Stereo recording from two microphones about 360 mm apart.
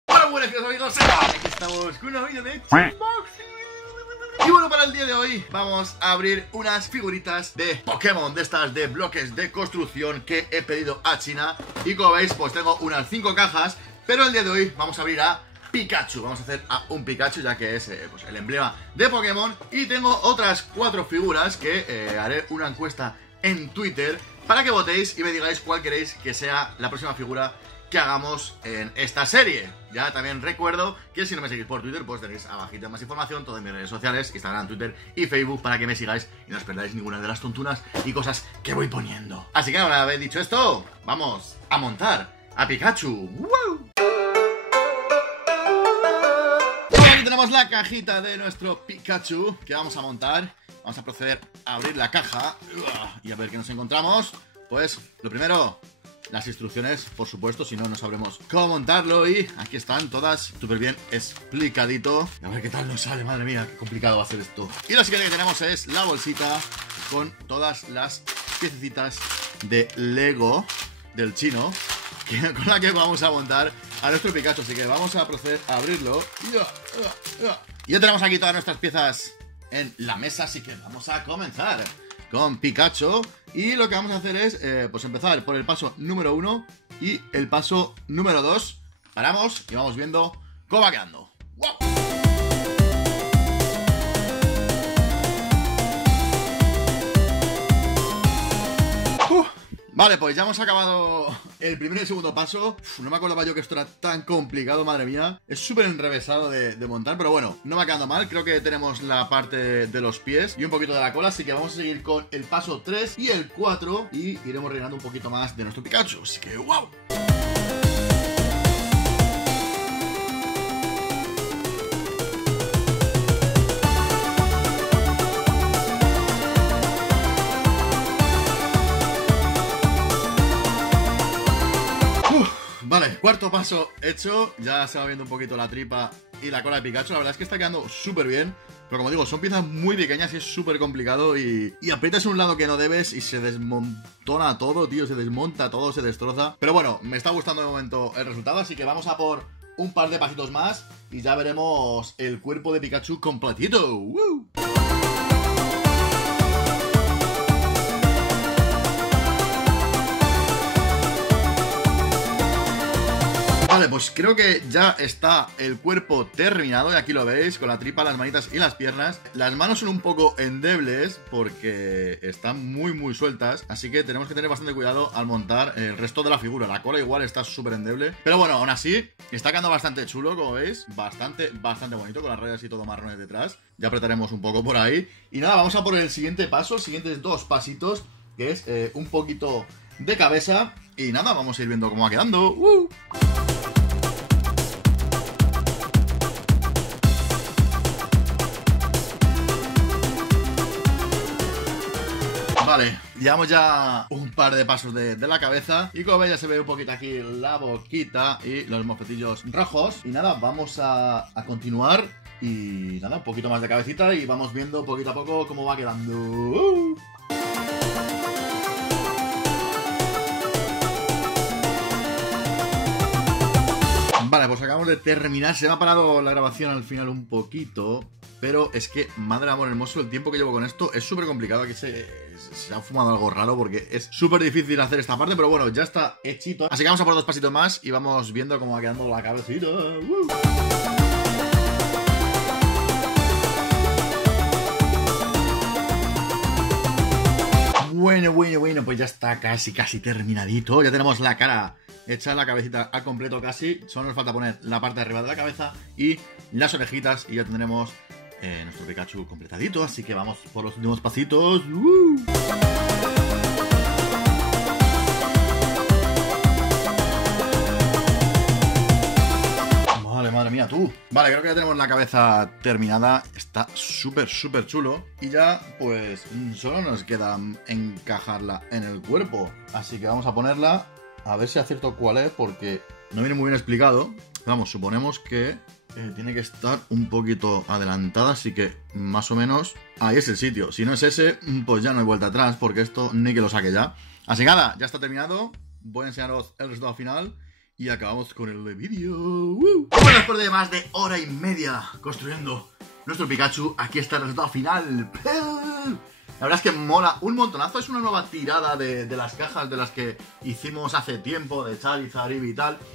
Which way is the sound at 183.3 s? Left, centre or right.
Right.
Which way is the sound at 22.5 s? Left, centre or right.
Centre.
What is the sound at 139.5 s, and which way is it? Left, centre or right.
Speech, right.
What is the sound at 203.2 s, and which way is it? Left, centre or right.
Speech, right.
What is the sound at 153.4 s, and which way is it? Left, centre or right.
Speech, right.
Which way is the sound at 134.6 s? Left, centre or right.
Right.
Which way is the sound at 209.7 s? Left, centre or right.
Right.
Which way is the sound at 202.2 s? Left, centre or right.
Centre.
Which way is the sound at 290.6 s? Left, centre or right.
Right.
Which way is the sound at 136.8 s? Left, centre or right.
Right.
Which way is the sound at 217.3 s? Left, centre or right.
Centre.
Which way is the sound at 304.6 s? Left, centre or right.
Centre.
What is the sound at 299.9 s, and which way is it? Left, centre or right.
Speech, centre.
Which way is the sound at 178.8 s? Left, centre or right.
Right.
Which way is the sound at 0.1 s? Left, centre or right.
Centre.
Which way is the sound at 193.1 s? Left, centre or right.
Centre.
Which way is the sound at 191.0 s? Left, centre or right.
Right.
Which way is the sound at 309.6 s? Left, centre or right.
Centre.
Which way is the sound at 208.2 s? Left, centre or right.
Right.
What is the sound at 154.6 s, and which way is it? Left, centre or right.
Music, centre.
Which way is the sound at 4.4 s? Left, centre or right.
Centre.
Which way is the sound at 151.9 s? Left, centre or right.
Right.